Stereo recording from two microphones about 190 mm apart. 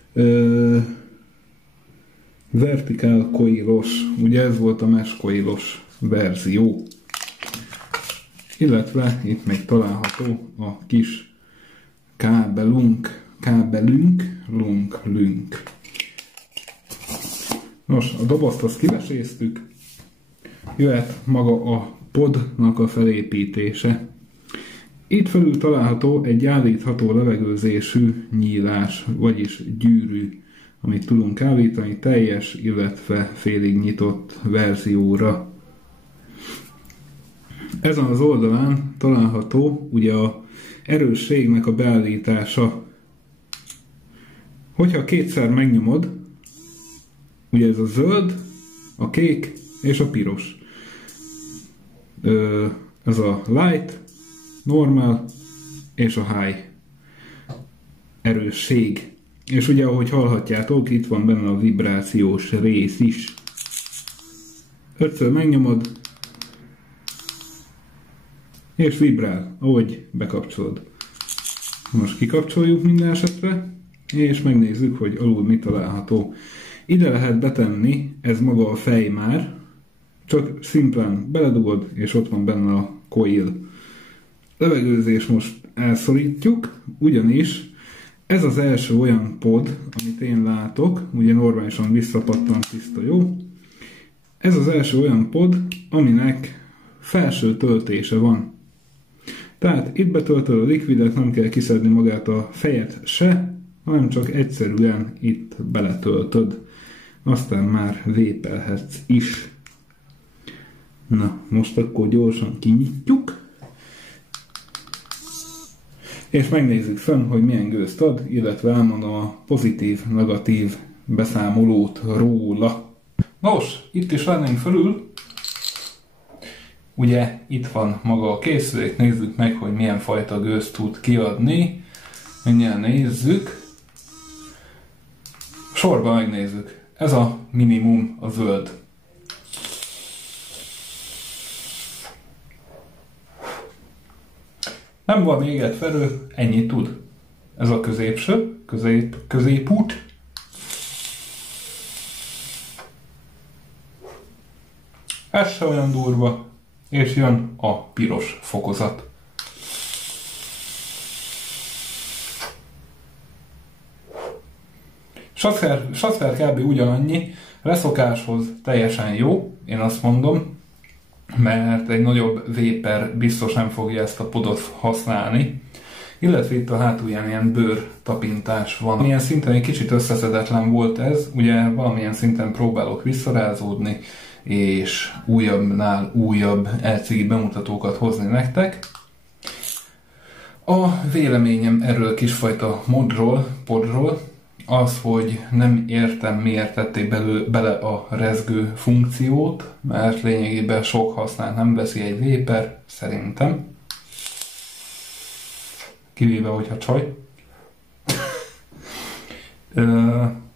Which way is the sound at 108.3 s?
35° left (ahead or behind).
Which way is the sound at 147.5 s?
Centre (ahead or behind).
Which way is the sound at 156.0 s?
10° right (ahead or behind).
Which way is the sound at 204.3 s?
Centre (ahead or behind).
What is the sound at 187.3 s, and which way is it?
Speech, centre (ahead or behind).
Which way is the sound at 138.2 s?
Centre (ahead or behind).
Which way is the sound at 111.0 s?
35° left (ahead or behind).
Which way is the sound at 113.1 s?
35° left (ahead or behind).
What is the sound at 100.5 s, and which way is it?
Speech, 45° left (ahead or behind).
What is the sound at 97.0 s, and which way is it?
Speech, 35° left (ahead or behind).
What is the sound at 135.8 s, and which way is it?
Speech, 5° right (ahead or behind).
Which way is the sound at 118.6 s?
25° left (ahead or behind).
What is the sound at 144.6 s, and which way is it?
Tick-tock, 5° right (ahead or behind).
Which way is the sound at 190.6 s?
5° right (ahead or behind).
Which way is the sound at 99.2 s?
35° left (ahead or behind).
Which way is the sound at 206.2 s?
Centre (ahead or behind).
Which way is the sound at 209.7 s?
Centre (ahead or behind).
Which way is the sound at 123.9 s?
5° right (ahead or behind).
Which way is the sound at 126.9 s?
5° right (ahead or behind).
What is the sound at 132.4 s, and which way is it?
Speech, centre (ahead or behind).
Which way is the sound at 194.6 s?
Centre (ahead or behind).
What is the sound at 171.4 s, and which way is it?
Speech, 5° right (ahead or behind).